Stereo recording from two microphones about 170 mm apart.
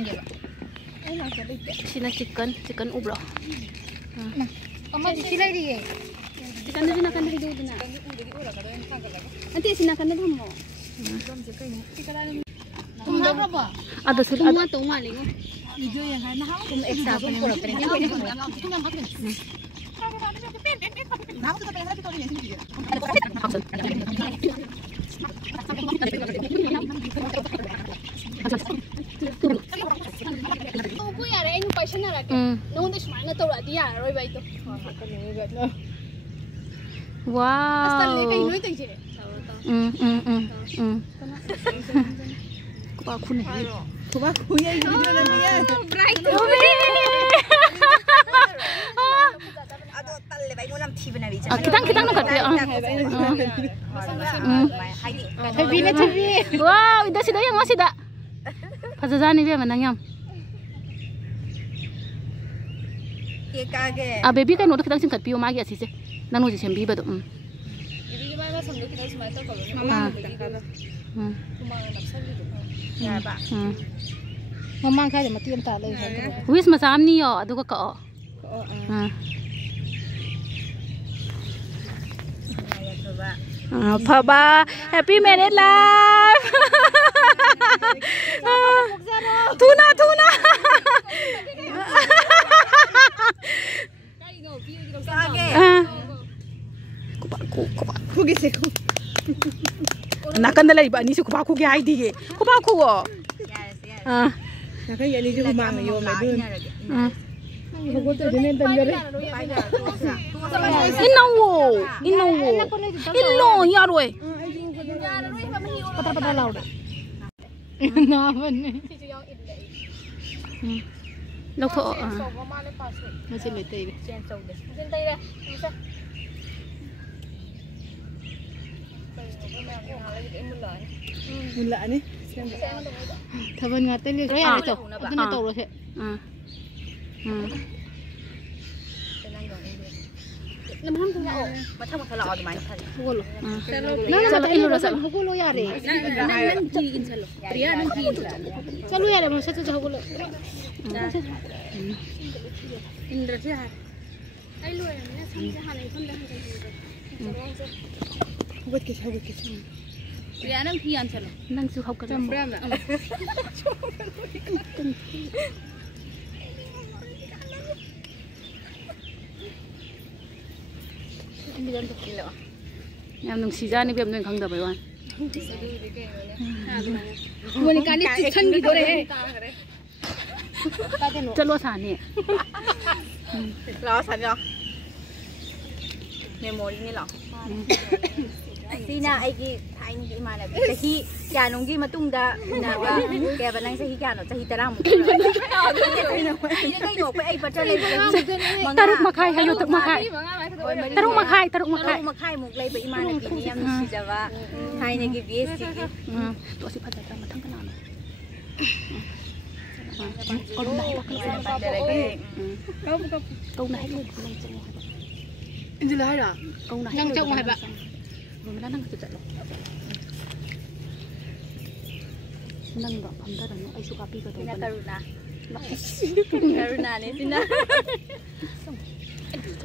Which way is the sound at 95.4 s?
5° left (ahead or behind).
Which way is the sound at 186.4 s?
5° left (ahead or behind).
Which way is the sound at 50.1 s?
5° left (ahead or behind).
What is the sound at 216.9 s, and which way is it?
A woman's voice, 60° left (ahead or behind).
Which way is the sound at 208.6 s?
45° left (ahead or behind).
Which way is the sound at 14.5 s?
90° left.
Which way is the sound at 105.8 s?
Centre (ahead or behind).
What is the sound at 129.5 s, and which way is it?
Speech, 50° right (ahead or behind).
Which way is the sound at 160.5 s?
80° right.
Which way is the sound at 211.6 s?
Centre (ahead or behind).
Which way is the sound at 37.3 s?
Centre (ahead or behind).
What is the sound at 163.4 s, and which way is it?
Speech, 45° right (ahead or behind).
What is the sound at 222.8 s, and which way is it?
Speech, 35° left (ahead or behind).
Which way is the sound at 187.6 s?
75° left (ahead or behind).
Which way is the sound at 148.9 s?
40° left (ahead or behind).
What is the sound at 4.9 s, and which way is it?
Speech, 55° right (ahead or behind).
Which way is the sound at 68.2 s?
40° right (ahead or behind).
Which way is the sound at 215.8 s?
90° left.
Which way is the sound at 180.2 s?
30° right (ahead or behind).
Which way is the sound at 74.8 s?
50° left (ahead or behind).